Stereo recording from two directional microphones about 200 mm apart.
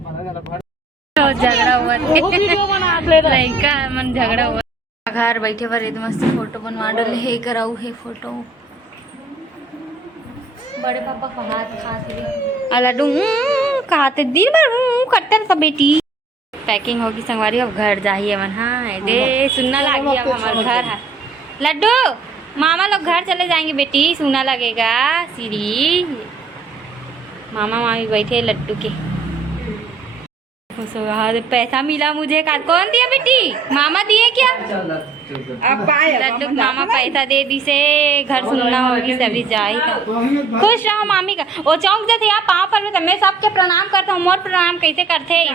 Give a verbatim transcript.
झगड़ा हुआ लड़का मन झगड़ा हुआ घर बैठे पर एकदम मस्त फोटो बनवा डले हे कराऊ हे फोटो बड़े पापा का हाथ खाते अलडू खाते दिन भर करते सब बेटी पैकिंग होगी संगवारी अब घर जाइए मन। हाँ दे सुनना लगी अब हमारा घर है लड्डू मामा लोग घर चले जाएंगे बेटी सुना लगेगा सीरी मामा मामी बैठे लड्डू के पैसा मिला मुझे का कौन दिया बेटी मामा दिए क्या लड्डू मामा पैसा दे दी से घर सुनना होगी सभी जाए खुश रहो मामी का वो चौंक जाते आप पाँव पर मैं सबके प्रणाम करता हूँ मोर प्रणाम कैसे करते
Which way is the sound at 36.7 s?
5° right (ahead or behind).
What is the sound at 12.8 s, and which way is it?
A woman's voice, 10° left (ahead or behind).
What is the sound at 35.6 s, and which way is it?
A woman's voice, 45° right (ahead or behind).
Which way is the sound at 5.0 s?
10° left (ahead or behind).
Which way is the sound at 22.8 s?
Centre (ahead or behind).